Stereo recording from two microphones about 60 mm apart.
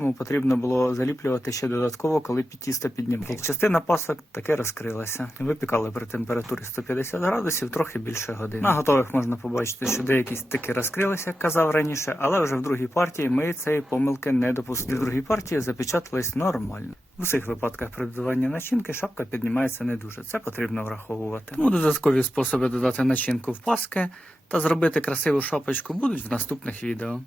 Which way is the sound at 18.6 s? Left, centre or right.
Left.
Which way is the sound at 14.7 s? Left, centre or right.
Left.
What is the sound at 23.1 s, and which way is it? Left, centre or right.
Speech, left.